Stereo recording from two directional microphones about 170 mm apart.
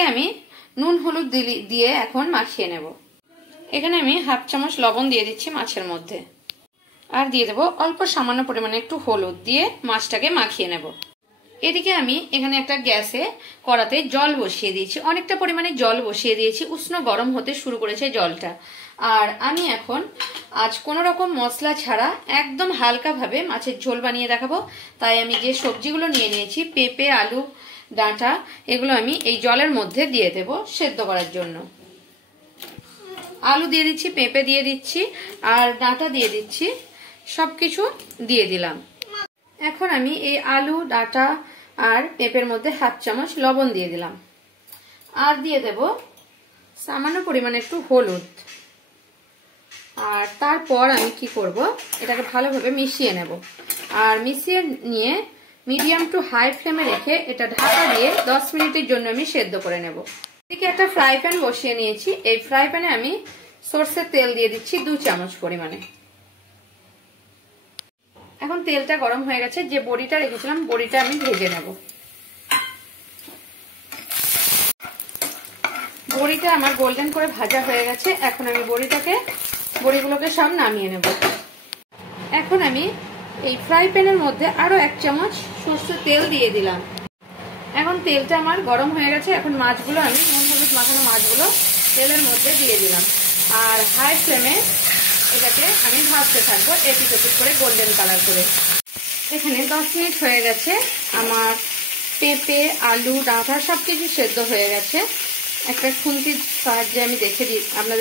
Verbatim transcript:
আমি নুন হলুদ দিয়ে এখন মাখিয়ে নেব। এখানে আমি হাফ চামচ লবণ দিয়ে দিচ্ছি মাছের মধ্যে, আর দিয়ে দেবো অল্প সামান্য পরিমাণে একটু হলুদ দিয়ে মাছটাকে মাখিয়ে নেব। এদিকে আমি এখানে একটা গ্যাসে কড়াতে জল বসিয়ে দিয়েছি, অনেকটা পরিমাণে জল বসিয়ে দিয়েছি, উষ্ণ গরম হতে শুরু করেছে জলটা। আর আমি এখন আজ কোনো রকম মশলা ছাড়া একদম হালকাভাবে মাছের ঝোল বানিয়ে দেখাবো। তাই আমি যে সবজিগুলো নিয়ে নিয়েছি, পেঁপে, আলু, ডাঁটা, এগুলো আমি এই জলের মধ্যে দিয়ে দেব সেদ্ধ করার জন্য। আলু দিয়ে দিচ্ছি, পেঁপে দিয়ে দিচ্ছি, আর ডাঁটা দিয়ে দিচ্ছি, সবকিছু দিয়ে দিলাম। এখন আমি এই আলু, ডাঁটা আর পেঁপের মধ্যে হাফ চামচ লবণ দিয়ে দিলাম, আর দিয়ে দেব সামান্য পরিমাণে একটু হলুদ। আর তারপর আমি কি করব, এটাকে ভালোভাবে মিশিয়ে নেব। আর মিশিয়ে নিয়ে মিডিয়াম টু হাই ফ্লেমে রেখে এটা ঢাকা দিয়ে দশ মিনিটের জন্য আমি সেদ্ধ করে নেব। এদিকে একটা ফ্রাই প্যান বসিয়ে নিয়েছি, এই ফ্রাই প্যানে আমি সরষের তেল দিয়ে দিচ্ছি দু চামচ পরিমাণে। এখন তেলটা গরম হয়ে গেছে, যে বড়িটা রেখেছিলাম বড়িটা আমি ভেজে নেব। বড়িটা আমার গোল্ডেন করে ভাজা হয়ে গেছে, এখন আমি বড়িটাকে বড়িগুলোকে সব নামিয়ে নেব। এখন আমি এই ফ্রাই প্যানের মধ্যে আরো এক চামচ সরষের তেল দিয়ে দিলাম। এখন তেলটা আমার গরম হয়ে গেছে, এখন মাছগুলো আমি নুন হলুদ মাখানো মাছগুলো তেলের মধ্যে দিয়ে দিলাম। আর হাই ফ্লেমে এটাকে আমি ভাজতে থাকবো এপিট ওপিট করে গোল্ডেন কালার করে। এখানে দশ মিনিট হয়ে গেছে, আমার পেঁপে, আলু, ডাঁটা সবকিছু সেদ্ধ হয়ে গেছে। একটা খুন্তির সাহায্যে আমি দেখে দিই আপনাদের।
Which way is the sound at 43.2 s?
20° right (ahead or behind).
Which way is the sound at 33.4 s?
20° right (ahead or behind).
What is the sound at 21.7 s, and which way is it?
A woman's voice, 20° right (ahead or behind).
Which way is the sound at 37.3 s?
15° right (ahead or behind).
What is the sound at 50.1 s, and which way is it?
Speech, 25° right (ahead or behind).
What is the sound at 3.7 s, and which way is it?
A woman's voice, 10° right (ahead or behind).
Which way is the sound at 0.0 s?
5° right (ahead or behind).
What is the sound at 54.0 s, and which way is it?
Speech, 20° right (ahead or behind).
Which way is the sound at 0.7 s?
20° right (ahead or behind).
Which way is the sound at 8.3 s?
Centre (ahead or behind).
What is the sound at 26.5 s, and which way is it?
A woman's voice, 15° right (ahead or behind).